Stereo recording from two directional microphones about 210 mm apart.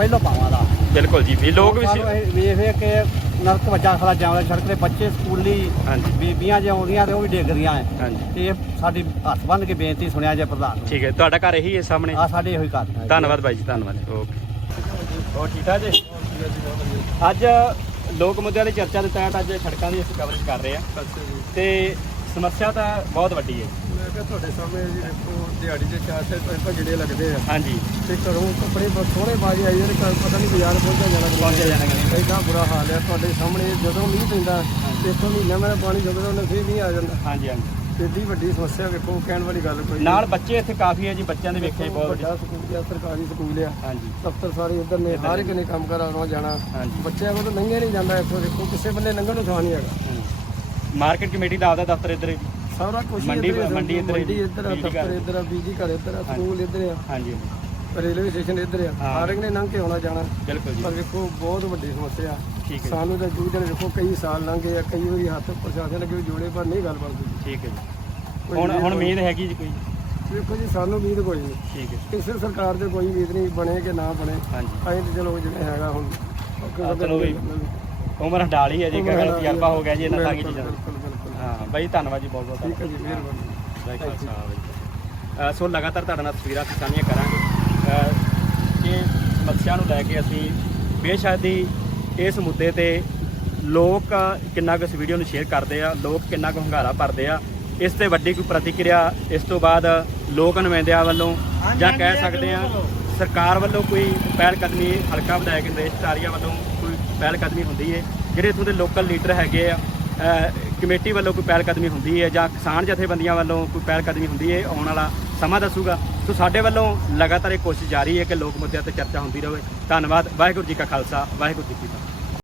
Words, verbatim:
ਪਹਿਲੋਂ ਪਾਵਾਂ ਦਾ ਬਿਲਕੁਲ ਜੀ ਵੀ ਲੋਕ ਵੀ ਵੇਖ ਕੇ ਨਰਕ ਵੱਜਾ ਸਾਲਾ ਜਾਂਦੇ ਸੜਕ ਤੇ ਬੱਚੇ ਸਕੂਲੀ ਬੀਬੀਆਂ ਜੇ ਆਉਂਦੀਆਂ ਤੇ ਉਹ ਵੀ ਡਿੱਗਦੀਆਂ ਹੈ ਤੇ ਸਾਡੀ ਹੱਥ ਬੰਨ ਕੇ ਬੇਨਤੀ ਸੁਣਿਆ ਜੇ ਪ੍ਰਧਾਨ। ਠੀਕ ਹੈ, ਤੁਹਾਡਾ ਘਰ ਇਹੀ ਹੈ ਸਾਹਮਣੇ? ਆ ਸਾਡੇ ਇਹੋ ਹੀ ਘਰ। ਧੰਨਵਾਦ ਬਾਈ ਜੀ, ਧੰਨਵਾਦ। ਓਕੇ, ਹੋਰ ਠੀਕ ਠਾਕ ਜੀ? ਅੱਜ ਲੋਕ ਮੁੱਦਿਆਂ ਦੀ ਚਰਚਾ ਦੇ ਤਹਿਤ ਅੱਜ ਸੜਕਾਂ ਦੀ ਅਸੀਂ ਕਵਰੇਜ ਕਰ ਰਹੇ ਹਾਂ ਤੇ ਸਮੱਸਿਆ ਤਾਂ ਬਹੁਤ ਵੱਡੀ ਹੈ। ਮੈਂ ਕਿਹਾ ਤੁਹਾਡੇ ਸਾਹਮਣੇ ਜੀ ਦੇਖੋ ਦਿਹਾੜੀ ਦੇ ਚਾਰ ਚਾਰ ਭੰਗੜੇ ਲੱਗਦੇ ਆ। ਹਾਂਜੀ, ਤੇ ਘਰੋਂ ਕੱਪੜੇ ਥੋੜੇ ਬਾਜੀ ਆਈ ਯਾਰ ਪਤਾ ਨਹੀਂ ਬਾਜ਼ਾਰ ਪਹੁੰਚਿਆ ਜਾਣਾ ਪਹੁੰਚਿਆ ਜਾਣਾ ਇੰਨਾ ਬੁਰਾ ਹਾਲ ਹੈ ਤੁਹਾਡੇ ਸਾਹਮਣੇ। ਜਦੋਂ ਮੀਂਹ ਪੈਂਦਾ ਇੱਥੋਂ ਮਹੀਨਾ ਮੇਰਾ ਪਾਣੀ ਜਦੋਂ ਉਹਨੇ ਫਿਰ ਨਹੀਂ ਆ ਜਾਂਦਾ। ਹਾਂਜੀ ਹਾਂਜੀ, ਏਡੀ ਵੱਡੀ ਸਮੱਸਿਆ ਵੇਖੋ, ਕਹਿਣ ਵਾਲੀ ਗੱਲ ਕੋਈ ਨਾਲ। ਬੱਚੇ ਇੱਥੇ ਕਾਫੀ ਹੈ ਜੀ, ਬੱਚਿਆਂ ਦੇ ਵੇਖੇ ਬਹੁਤ ਵੱਡਾ ਸਕੂਲ ਆ, ਸਰਕਾਰੀ ਸਕੂਲ ਆ। ਹਾਂਜੀ, ਦਫ਼ਤਰ ਸਾਰੇ ਇੱਧਰ ਨੇ, ਹਰ ਇੱਕ ਨੇ ਕੰਮ ਕਰ ਆਉਣਾ ਜਾਣਾ। ਹਾਂਜੀ, ਬੱਚਿਆਂ ਕੋਲ ਤਾਂ ਲੰਘਿਆ ਨਹੀਂ ਜਾਂਦਾ ਇੱਥੋਂ। ਦੇਖੋ ਕਿਸੇ ਬੰਦੇ ਲੰਘਣ ਨੂੰ ਥਾਂ ਨਹੀਂ ਹੈਗਾ। ਮਾਰਕੀਟ ਕਮੇਟੀ ਦਾ ਆਪਦਾ ਦਫ਼ਤਰ ਇੱਧਰ ਹੈ ਜੀ, ਸਾਰਾ ਕੁਛ ਮੰਡੀ ਮੰਡੀ ਇੱਧਰ ਮੰਡੀ ਇੱਧਰ ਆ, ਦਫ਼ਤਰ ਇੱਧਰ ਆ, ਬਿਜਲੀ ਘਰ ਇੱਧਰ ਆ, ਸਕੂਲ ਇੱਧਰ ਆ। ਹਾਂਜੀ, ਰੇਲਵੇ ਸਟੇਸ਼ਨ ਇੱਧਰ ਆ, ਹਰ ਇੱਕ ਨੇ ਲੰਘ ਕੇ ਆਉਣਾ ਜਾਣਾ। ਬਿਲਕੁਲ ਜੀ, ਪਰ ਵੇਖੋ ਬਹੁਤ ਵੱਡੀ ਸਮੱਸਿਆ। ਠੀਕ ਹੈ, ਸਾਨੂੰ ਤਾਂ ਜੂ ਦਿਨ ਵੇਖੋ ਕਈ ਸਾਲ ਲੰਘੇ ਆ, ਕਈ ਵਾਰੀ ਹੱਥ ਪ੍ਰਸ਼ਾਸਨ ਅੱਗੇ ਜੋੜੇ ਪਰ ਨਹੀਂ ਗੱਲ ਬਣਦੀ। ਠੀਕ ਹੈ ਜੀ, ਹੁਣ ਹੁਣ ਉਮੀਦ ਹੈਗੀ ਜੀ ਕੋਈ? ਵੇਖੋ ਜੀ ਸਾਨੂੰ ਉਮੀਦ ਕੋਈ ਨਹੀਂ। ਠੀਕ ਹੈ, ਕਿਸੇ ਸਰਕਾਰ ਦੇ ਕੋਈ ਉਮੀਦ ਨਹੀਂ, ਬਣੇ ਕਿ ਨਾ ਬਣੇ। ਹਾਂਜੀ, ਅਸੀਂ ਤਾਂ ਚਲੋ ਜਿਵੇਂ ਹੈਗਾ ਹੁਣ ਚਲੋ ਵੀ ਉਮਰ ਹੰਡਾਲ ਹੀ ਹੈ ਜੀ, ਤਜਰਬਾ ਹੋ ਗਿਆ ਜੀ ਇਹਨਾਂ ਸਾਰੀਆਂ ਚੀਜ਼ਾਂ ਦਾ। ਹਾਂ ਬਾਈ, ਧੰਨਵਾਦ ਜੀ ਬਹੁਤ ਬਹੁਤ। ਠੀਕ ਹੈ ਜੀ, ਮਿਹਰਬਾਨੀ। ਸੋ ਲਗਾਤਾਰ ਤੁਹਾਡੇ ਨਾਲ ਤਸਵੀਰਾਂ ਸਾਂਝੀਆਂ ਕਰਾਂਗੇ ਕਿ ਸਮੱਸਿਆ ਨੂੰ ਲੈ ਕੇ ਅਸੀਂ ਬੇਸ਼ੱਦੀ ਇਸ ਮੁੱਦੇ ਤੇ ਲੋਕ ਕਿੰਨਾ ਕੁ ਇਸ ਵੀਡੀਓ ਨੂੰ ਸ਼ੇਅਰ ਕਰਦੇ ਆ, ਲੋਕ ਕਿੰਨਾ ਕੁ ਹੁੰਗਾਰਾ ਭਰਦੇ ਆ, ਇਸ ਤੇ ਵੱਡੀ ਕੋਈ ਪ੍ਰਤੀਕਿਰਿਆ ਇਸ ਤੋਂ ਬਾਅਦ ਲੋਕ ਨੁਮਾਇੰਦਿਆਂ ਵੱਲੋਂ ਜਾਂ ਕਹਿ ਸਕਦੇ ਆ ਸਰਕਾਰ ਵੱਲੋਂ ਕੋਈ ਪਹਿਲ ਕਦਮੀ, ਹਲਕਾ ਵਿਧਾਇਕ ਨਰੇਸ਼ ਟਾਰੀਆ ਵੱਲੋਂ ਕੋਈ ਪਹਿਲ ਕਦਮੀ ਹੁੰਦੀ ਹੈ, ਜਿਹੜੇ ਇੱਥੋਂ ਦੇ ਲੋਕਲ ਲੀਡਰ ਹੈਗੇ ਆ, ਕਮੇਟੀ ਵੱਲੋਂ ਕੋਈ ਪਹਿਲ ਕਦਮੀ ਹੁੰਦੀ ਹੈ ਜਾਂ ਕਿਸਾਨ ਜਥੇਬੰਦੀਆਂ ਵੱਲੋਂ ਕੋਈ ਪਹਿਲ ਕਦਮੀ ਹੁੰਦੀ ਹੈ, ਆਉਣ ਵਾਲਾ ਸਮਾਂ ਦੱਸੂਗਾ। ਸੋ ਸਾਡੇ ਵੱਲੋਂ ਲਗਾਤਾਰ ਇਹ ਕੋਸ਼ਿਸ਼ ਜਾਰੀ ਹੈ ਕਿ ਲੋਕ ਮੁੱਦਿਆਂ ਤੇ ਚਰਚਾ ਹੁੰਦੀ ਰਹੇ। ਧੰਨਵਾਦ। ਵਾਹਿਗੁਰੂ ਜੀ ਕਾ ਖਾਲਸਾ, ਵਾਹਿਗੁਰੂ ਜੀ ਕੀ ਫਤਿਹ।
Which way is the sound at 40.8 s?
Centre (ahead or behind).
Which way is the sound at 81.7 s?
5° left (ahead or behind).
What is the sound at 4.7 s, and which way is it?
A man's voice, 5° left (ahead or behind).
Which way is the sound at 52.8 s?
10° left (ahead or behind).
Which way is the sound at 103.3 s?
5° left (ahead or behind).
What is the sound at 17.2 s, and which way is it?
A man's voice, 5° right (ahead or behind).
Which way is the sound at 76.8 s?
Centre (ahead or behind).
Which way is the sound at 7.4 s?
35° left (ahead or behind).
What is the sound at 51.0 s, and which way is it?
Speech, centre (ahead or behind).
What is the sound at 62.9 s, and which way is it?
Speech, 10° left (ahead or behind).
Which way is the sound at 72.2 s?
10° left (ahead or behind).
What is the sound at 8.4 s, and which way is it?
A man's voice, 5° left (ahead or behind).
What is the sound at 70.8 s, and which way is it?
Speech, 5° left (ahead or behind).